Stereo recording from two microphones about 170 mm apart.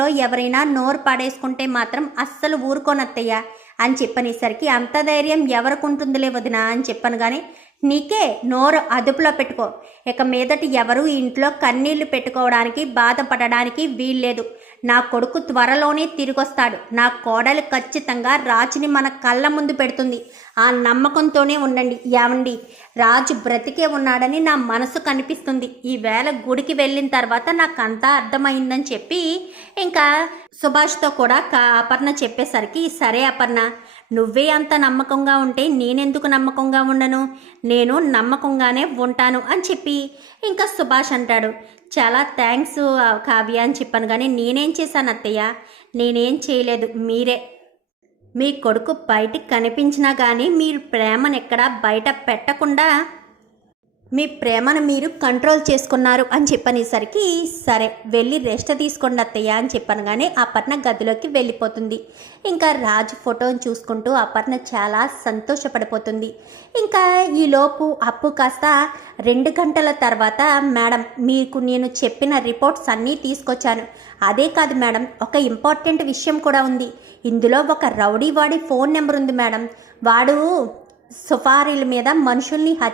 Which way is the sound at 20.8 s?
40° right (ahead or behind).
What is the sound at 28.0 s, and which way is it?
A woman's voice, 25° right (ahead or behind).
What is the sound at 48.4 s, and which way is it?
A woman's voice, 30° right (ahead or behind).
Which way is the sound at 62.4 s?
25° right (ahead or behind).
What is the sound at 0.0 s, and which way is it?
A woman's voice, 10° right (ahead or behind).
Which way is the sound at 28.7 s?
5° right (ahead or behind).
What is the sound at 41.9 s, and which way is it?
A woman's voice, 35° right (ahead or behind).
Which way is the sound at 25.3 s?
10° right (ahead or behind).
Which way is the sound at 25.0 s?
5° left (ahead or behind).